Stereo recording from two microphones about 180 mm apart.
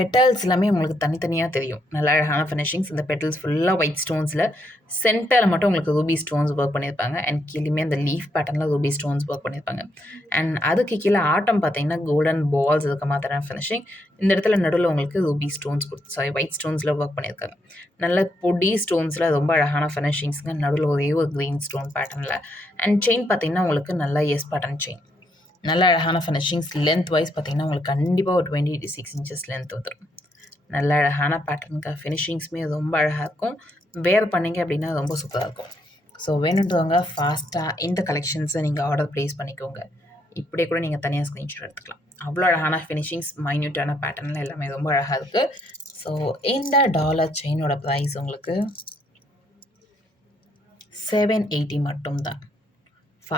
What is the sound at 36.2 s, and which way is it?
Speech, 25° left (ahead or behind).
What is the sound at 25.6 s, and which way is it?
Speech, 25° left (ahead or behind).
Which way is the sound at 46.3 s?
30° left (ahead or behind).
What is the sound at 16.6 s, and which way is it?
Speech, 5° left (ahead or behind).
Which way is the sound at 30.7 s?
10° left (ahead or behind).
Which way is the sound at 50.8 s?
25° left (ahead or behind).